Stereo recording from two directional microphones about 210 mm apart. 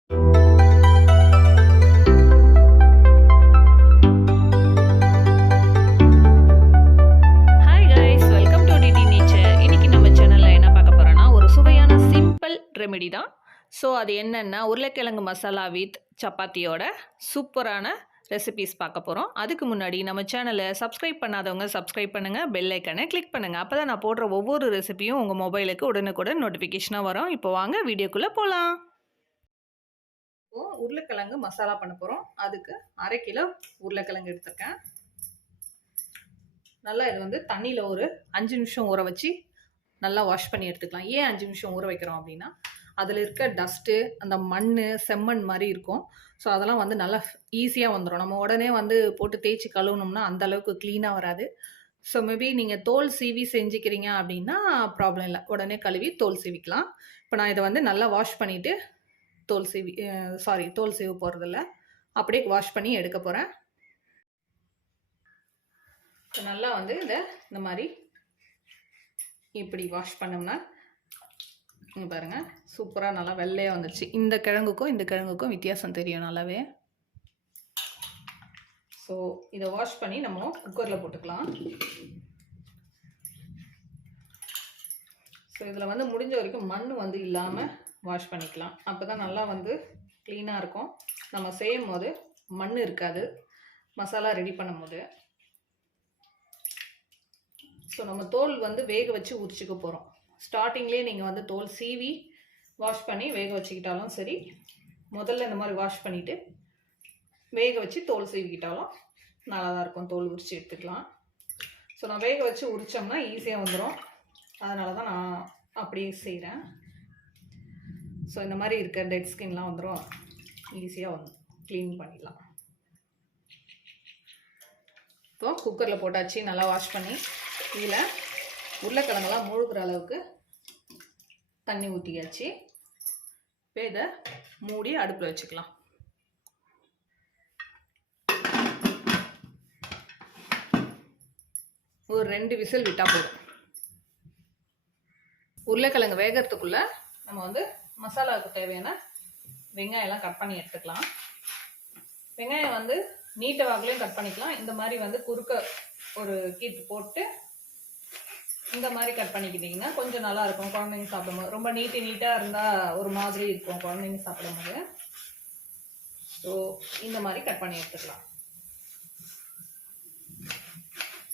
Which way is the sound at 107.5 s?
35° right (ahead or behind).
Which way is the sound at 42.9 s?
55° right (ahead or behind).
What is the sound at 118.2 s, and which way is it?
A woman's voice, 35° right (ahead or behind).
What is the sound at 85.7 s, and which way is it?
Speech, 35° right (ahead or behind).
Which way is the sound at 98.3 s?
35° right (ahead or behind).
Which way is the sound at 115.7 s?
35° right (ahead or behind).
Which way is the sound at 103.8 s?
30° right (ahead or behind).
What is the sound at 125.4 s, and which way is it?
A woman's voice, 45° right (ahead or behind).